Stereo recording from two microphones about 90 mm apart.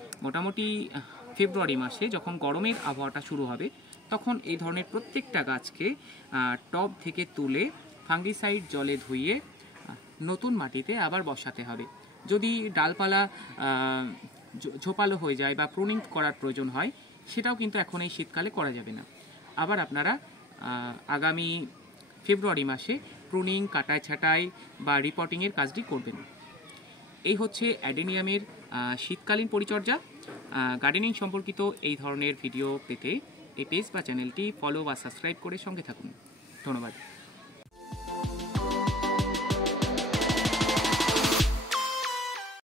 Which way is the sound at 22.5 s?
55° right (ahead or behind).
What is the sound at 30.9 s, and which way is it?
Speech, 60° right (ahead or behind).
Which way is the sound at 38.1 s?
Centre (ahead or behind).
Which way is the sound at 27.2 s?
60° right (ahead or behind).